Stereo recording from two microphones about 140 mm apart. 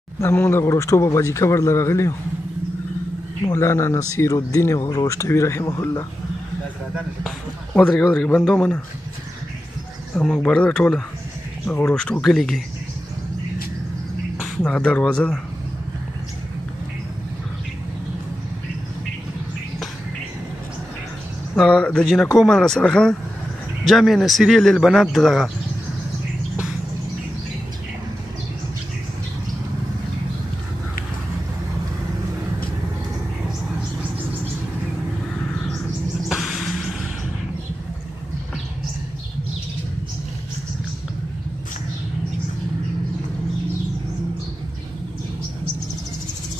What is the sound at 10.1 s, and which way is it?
A man's voice, 5° left (ahead or behind).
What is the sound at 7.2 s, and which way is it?
A man's voice, 5° left (ahead or behind).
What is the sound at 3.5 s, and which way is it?
Speech, 20° left (ahead or behind).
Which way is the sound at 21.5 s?
10° left (ahead or behind).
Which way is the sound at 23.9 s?
Centre (ahead or behind).